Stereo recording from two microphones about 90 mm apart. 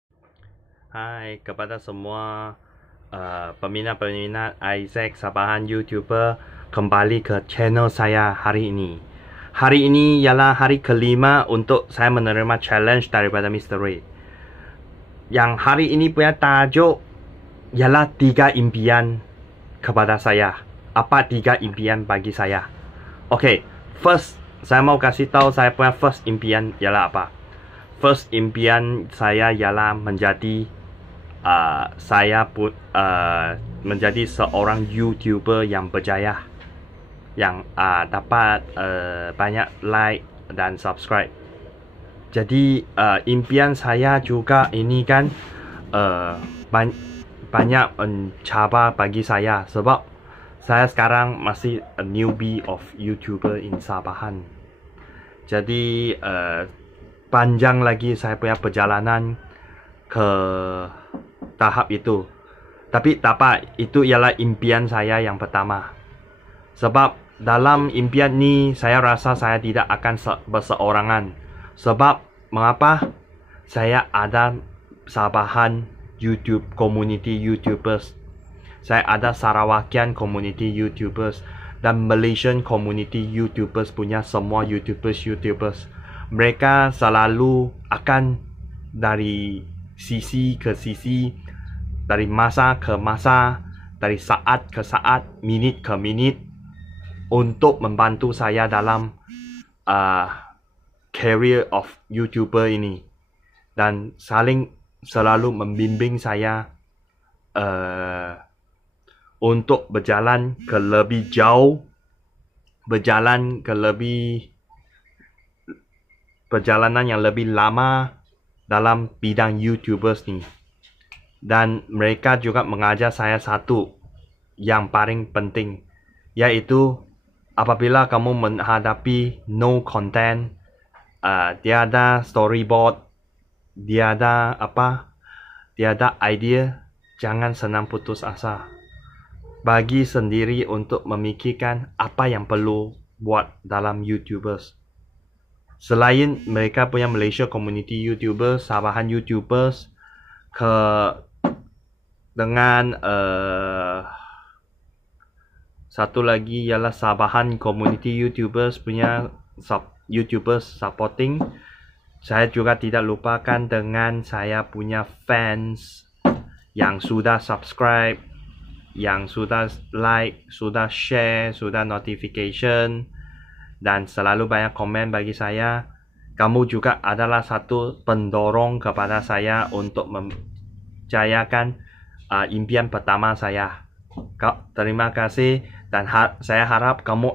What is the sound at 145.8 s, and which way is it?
Speech, centre (ahead or behind).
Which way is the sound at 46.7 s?
Centre (ahead or behind).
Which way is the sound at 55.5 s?
15° right (ahead or behind).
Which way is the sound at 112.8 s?
5° right (ahead or behind).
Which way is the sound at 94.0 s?
Centre (ahead or behind).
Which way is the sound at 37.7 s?
10° right (ahead or behind).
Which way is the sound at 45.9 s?
15° left (ahead or behind).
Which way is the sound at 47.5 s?
10° right (ahead or behind).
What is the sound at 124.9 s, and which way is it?
Speech, centre (ahead or behind).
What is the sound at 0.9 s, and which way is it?
Speech, 10° right (ahead or behind).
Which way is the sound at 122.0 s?
Centre (ahead or behind).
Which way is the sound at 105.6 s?
10° right (ahead or behind).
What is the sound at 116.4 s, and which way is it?
A man's voice, 10° left (ahead or behind).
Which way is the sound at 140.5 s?
5° right (ahead or behind).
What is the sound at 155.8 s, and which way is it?
Speech, 5° right (ahead or behind).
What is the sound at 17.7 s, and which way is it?
Speech, 10° right (ahead or behind).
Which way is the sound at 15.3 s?
15° right (ahead or behind).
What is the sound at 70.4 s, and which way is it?
Speech, 10° right (ahead or behind).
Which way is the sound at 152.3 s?
Centre (ahead or behind).